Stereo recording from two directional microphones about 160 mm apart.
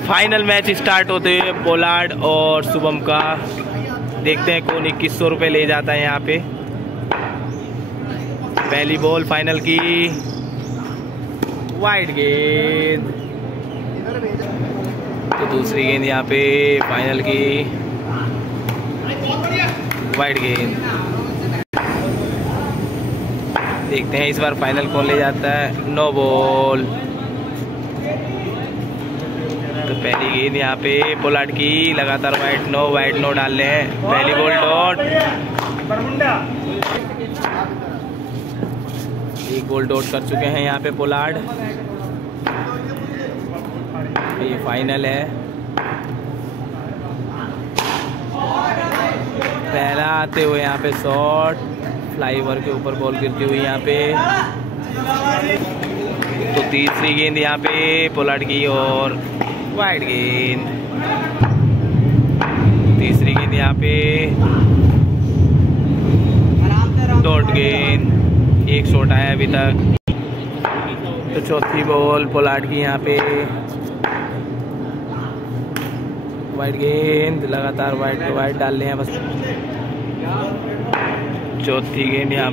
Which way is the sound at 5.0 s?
5° right (ahead or behind).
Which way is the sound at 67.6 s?
5° right (ahead or behind).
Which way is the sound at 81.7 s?
10° right (ahead or behind).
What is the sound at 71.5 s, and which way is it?
Speech, 20° right (ahead or behind).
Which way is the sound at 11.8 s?
20° right (ahead or behind).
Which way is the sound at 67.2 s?
5° right (ahead or behind).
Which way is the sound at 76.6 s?
20° right (ahead or behind).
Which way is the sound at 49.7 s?
15° right (ahead or behind).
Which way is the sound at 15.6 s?
Centre (ahead or behind).